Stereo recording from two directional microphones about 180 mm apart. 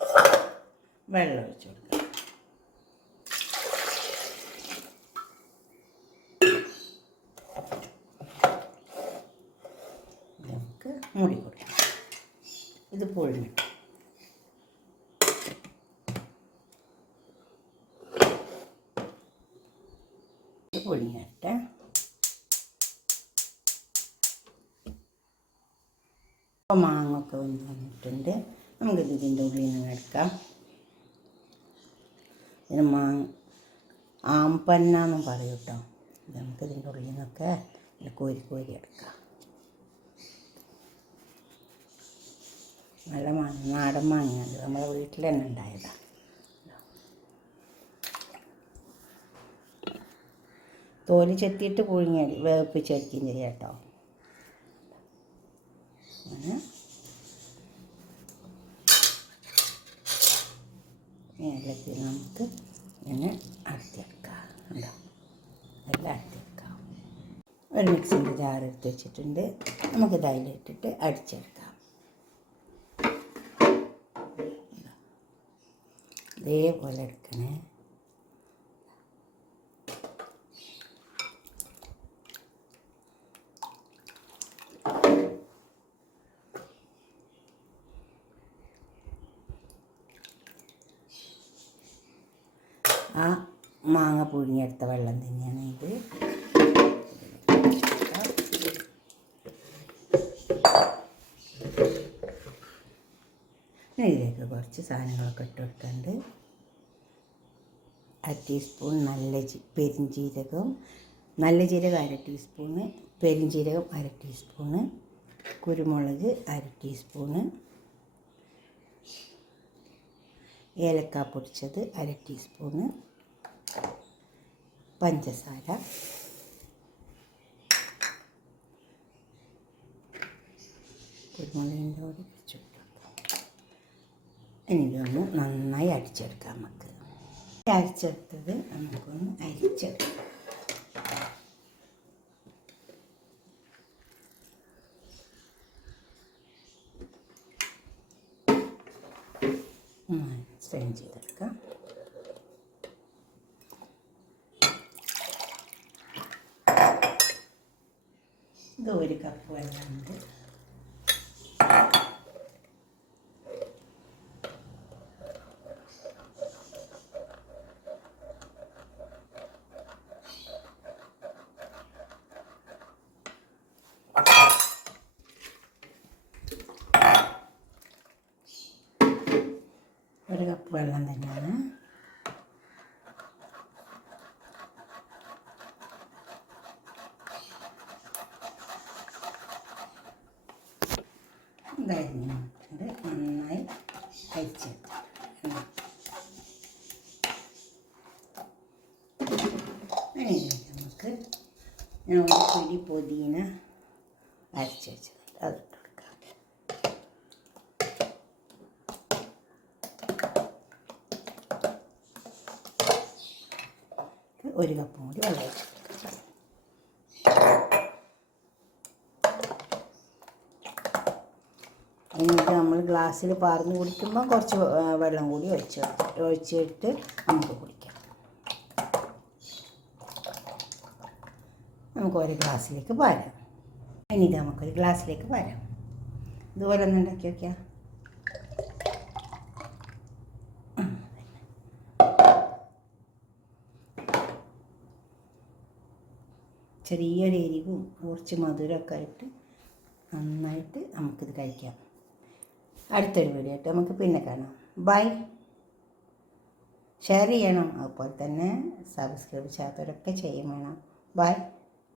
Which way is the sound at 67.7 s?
25° right (ahead or behind).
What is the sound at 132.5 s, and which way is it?
Speech, 25° right (ahead or behind).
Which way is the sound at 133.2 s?
50° right (ahead or behind).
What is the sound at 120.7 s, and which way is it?
Speech, 40° right (ahead or behind).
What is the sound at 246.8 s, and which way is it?
Speech, 40° right (ahead or behind).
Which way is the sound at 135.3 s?
30° right (ahead or behind).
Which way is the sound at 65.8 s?
30° right (ahead or behind).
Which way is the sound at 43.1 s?
45° right (ahead or behind).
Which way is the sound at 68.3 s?
25° right (ahead or behind).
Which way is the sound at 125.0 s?
35° right (ahead or behind).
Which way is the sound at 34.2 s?
30° right (ahead or behind).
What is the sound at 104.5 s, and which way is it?
Speech, 60° right (ahead or behind).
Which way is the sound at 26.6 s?
25° right (ahead or behind).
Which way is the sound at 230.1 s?
15° right (ahead or behind).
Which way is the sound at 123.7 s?
50° right (ahead or behind).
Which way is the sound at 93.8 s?
40° right (ahead or behind).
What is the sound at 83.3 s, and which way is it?
Water, 25° right (ahead or behind).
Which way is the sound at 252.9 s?
25° right (ahead or behind).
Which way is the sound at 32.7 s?
25° right (ahead or behind).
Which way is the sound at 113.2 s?
25° right (ahead or behind).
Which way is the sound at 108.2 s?
30° right (ahead or behind).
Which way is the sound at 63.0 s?
35° right (ahead or behind).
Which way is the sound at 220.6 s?
15° right (ahead or behind).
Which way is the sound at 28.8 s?
35° right (ahead or behind).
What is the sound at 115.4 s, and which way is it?
Speech, 45° right (ahead or behind).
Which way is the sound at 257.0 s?
25° right (ahead or behind).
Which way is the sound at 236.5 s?
35° right (ahead or behind).